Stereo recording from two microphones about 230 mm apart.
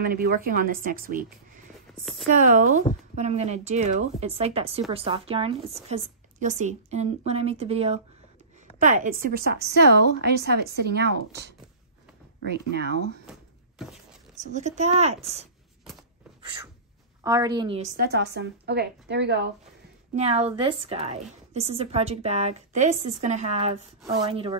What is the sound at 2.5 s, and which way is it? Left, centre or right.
A woman's voice, right.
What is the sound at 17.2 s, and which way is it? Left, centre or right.
A woman's voice, centre.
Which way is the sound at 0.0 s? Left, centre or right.
Right.